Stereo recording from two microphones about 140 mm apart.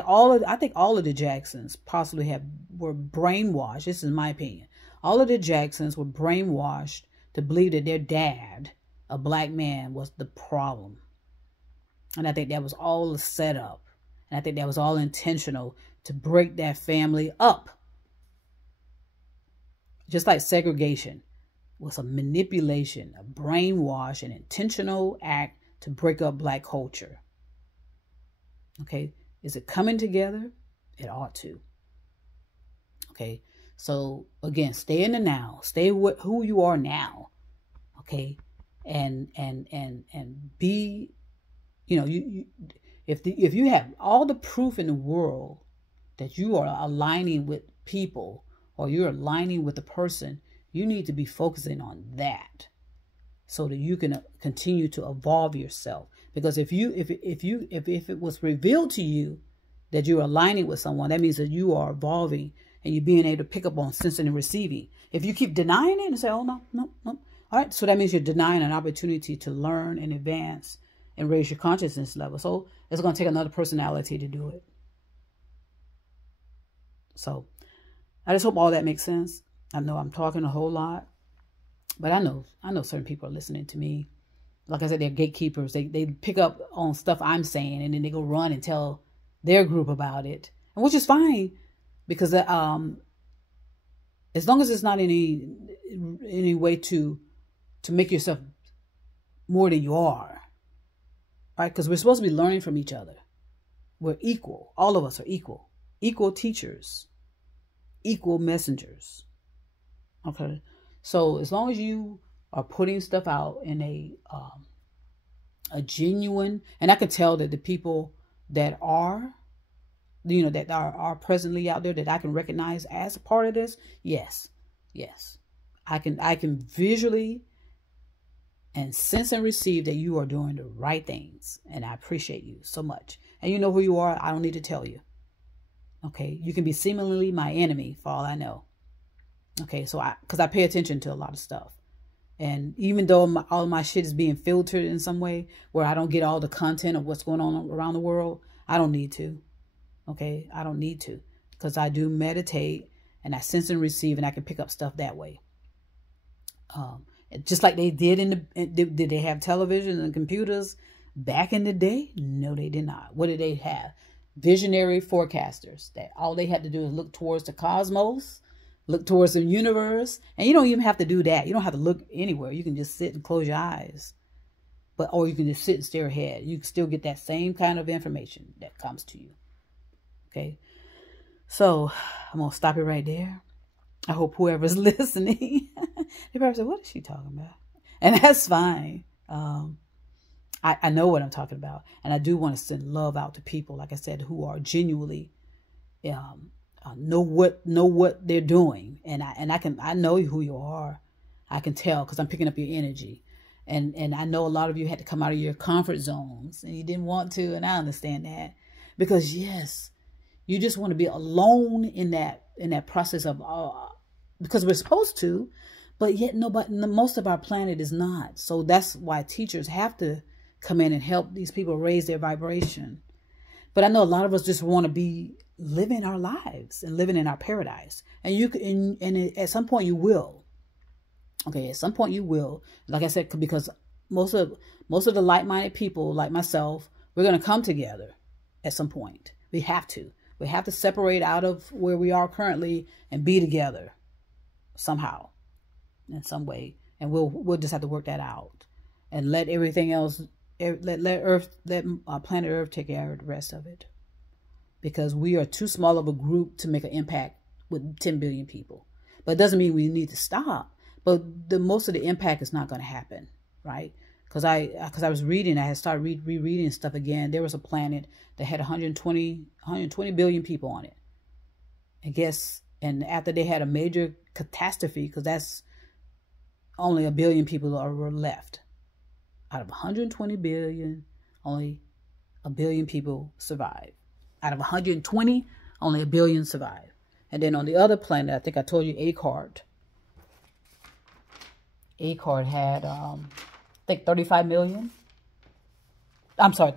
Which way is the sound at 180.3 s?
20° left (ahead or behind).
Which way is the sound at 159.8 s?
20° left (ahead or behind).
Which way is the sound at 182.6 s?
20° left (ahead or behind).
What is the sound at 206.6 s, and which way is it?
Speech, 25° left (ahead or behind).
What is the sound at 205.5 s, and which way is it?
Speech, 30° left (ahead or behind).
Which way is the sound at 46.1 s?
30° left (ahead or behind).